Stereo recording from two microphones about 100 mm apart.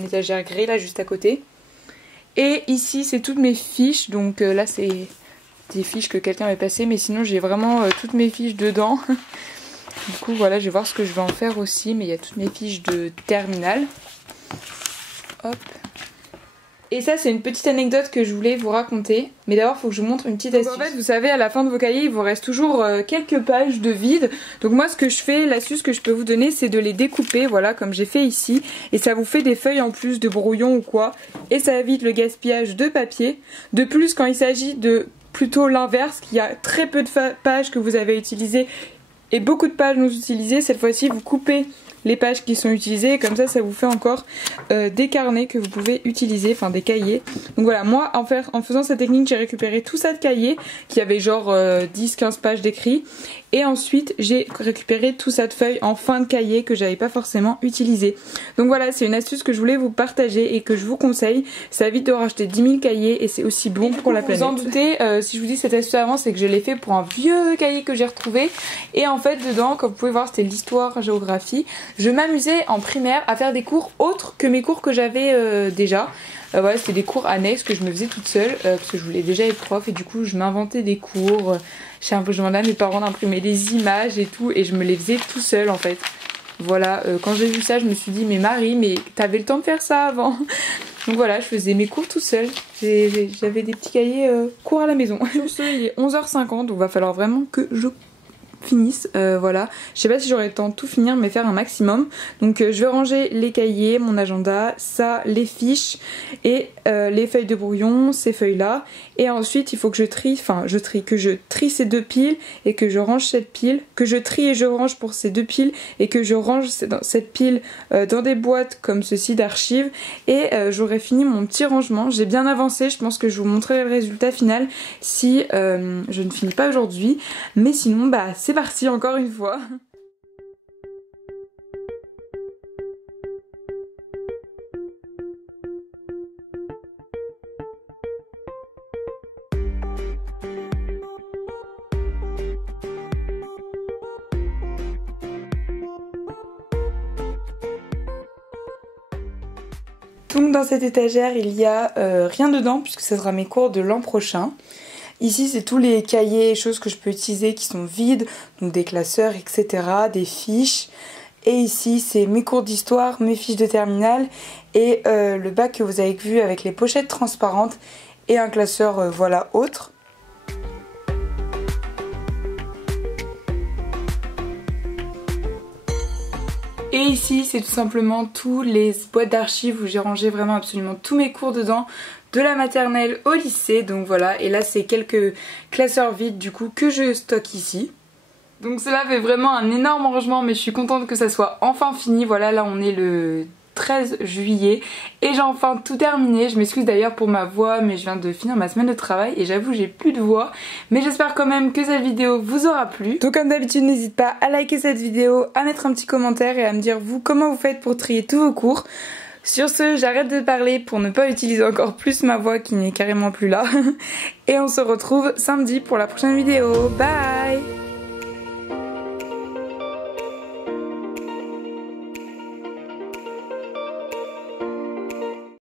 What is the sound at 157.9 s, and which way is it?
Speech, centre (ahead or behind).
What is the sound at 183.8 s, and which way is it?
Speech, 15° right (ahead or behind).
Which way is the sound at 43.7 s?
30° right (ahead or behind).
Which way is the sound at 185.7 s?
10° right (ahead or behind).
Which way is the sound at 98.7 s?
20° right (ahead or behind).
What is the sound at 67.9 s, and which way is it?
Speech, 20° right (ahead or behind).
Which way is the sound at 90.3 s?
15° right (ahead or behind).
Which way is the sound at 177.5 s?
15° right (ahead or behind).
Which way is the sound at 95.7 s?
40° right (ahead or behind).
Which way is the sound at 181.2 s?
15° right (ahead or behind).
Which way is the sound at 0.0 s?
5° right (ahead or behind).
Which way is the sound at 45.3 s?
35° right (ahead or behind).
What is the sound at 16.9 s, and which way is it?
Speech, 10° right (ahead or behind).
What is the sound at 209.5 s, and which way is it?
Speech, 10° right (ahead or behind).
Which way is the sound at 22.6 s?
10° right (ahead or behind).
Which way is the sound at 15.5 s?
15° right (ahead or behind).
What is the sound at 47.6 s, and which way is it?
Speech, 40° right (ahead or behind).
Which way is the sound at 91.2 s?
20° right (ahead or behind).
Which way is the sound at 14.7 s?
Centre (ahead or behind).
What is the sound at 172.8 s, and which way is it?
Music, centre (ahead or behind).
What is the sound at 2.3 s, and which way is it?
Speech, 5° right (ahead or behind).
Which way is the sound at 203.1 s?
25° right (ahead or behind).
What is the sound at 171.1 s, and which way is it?
Music, centre (ahead or behind).